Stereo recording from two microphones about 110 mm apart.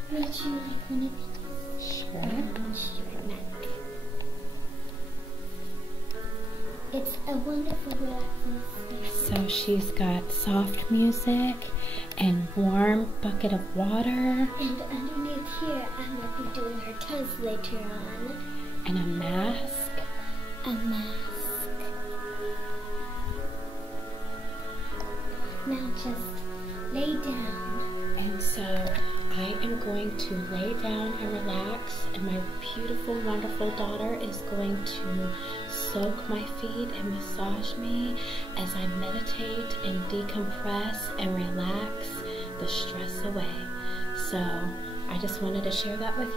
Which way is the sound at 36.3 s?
Centre (ahead or behind).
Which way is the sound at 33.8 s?
Centre (ahead or behind).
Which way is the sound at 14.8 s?
15° right (ahead or behind).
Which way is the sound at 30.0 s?
5° left (ahead or behind).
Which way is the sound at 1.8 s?
30° left (ahead or behind).